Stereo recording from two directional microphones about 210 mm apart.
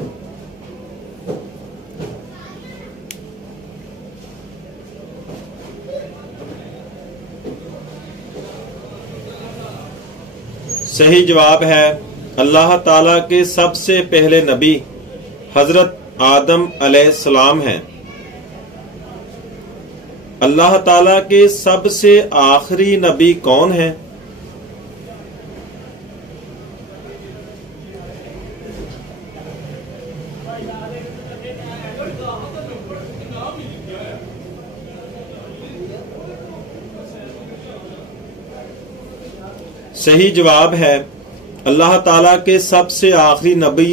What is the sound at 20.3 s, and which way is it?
Speech, 35° left (ahead or behind).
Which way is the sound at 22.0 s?
40° left (ahead or behind).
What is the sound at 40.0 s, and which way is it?
Speech, 40° left (ahead or behind).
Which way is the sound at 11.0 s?
40° left (ahead or behind).